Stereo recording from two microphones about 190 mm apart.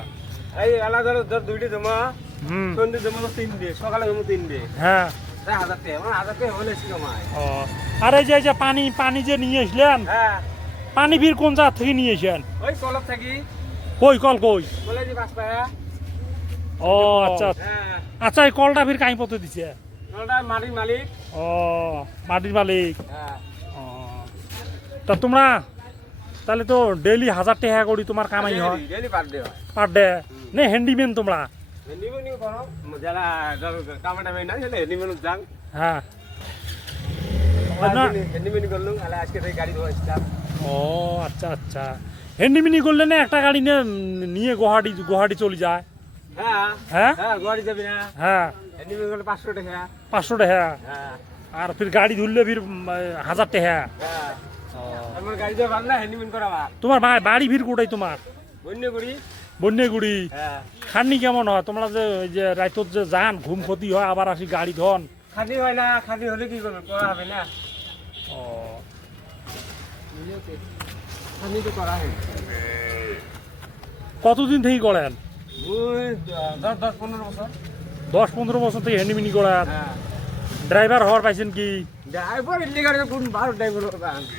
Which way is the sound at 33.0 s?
5° left (ahead or behind).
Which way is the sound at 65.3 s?
15° left (ahead or behind).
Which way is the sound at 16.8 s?
5° left (ahead or behind).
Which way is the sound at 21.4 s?
Centre (ahead or behind).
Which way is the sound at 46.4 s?
15° left (ahead or behind).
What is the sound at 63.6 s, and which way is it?
Speech, centre (ahead or behind).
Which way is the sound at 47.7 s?
Centre (ahead or behind).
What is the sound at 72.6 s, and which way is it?
Cattle, 25° right (ahead or behind).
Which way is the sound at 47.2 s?
15° left (ahead or behind).